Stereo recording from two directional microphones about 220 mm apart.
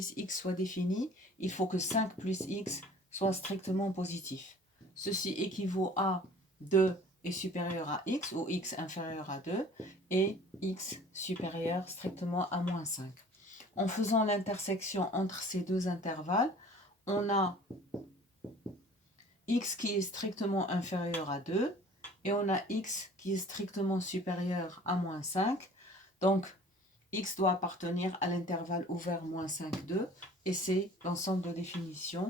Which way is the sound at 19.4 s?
35° left (ahead or behind).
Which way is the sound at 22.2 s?
35° left (ahead or behind).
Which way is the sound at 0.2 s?
35° left (ahead or behind).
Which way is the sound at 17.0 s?
30° left (ahead or behind).